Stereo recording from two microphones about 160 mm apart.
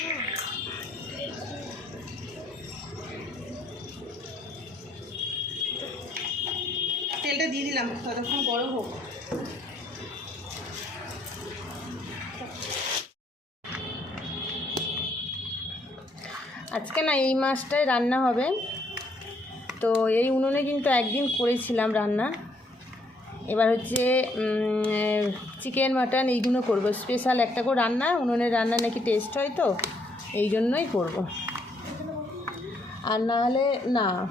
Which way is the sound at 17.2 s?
5° left (ahead or behind).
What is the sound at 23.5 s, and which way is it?
A woman's voice, 10° left (ahead or behind).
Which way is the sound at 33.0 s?
25° left (ahead or behind).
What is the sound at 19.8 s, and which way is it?
A woman's voice, 10° left (ahead or behind).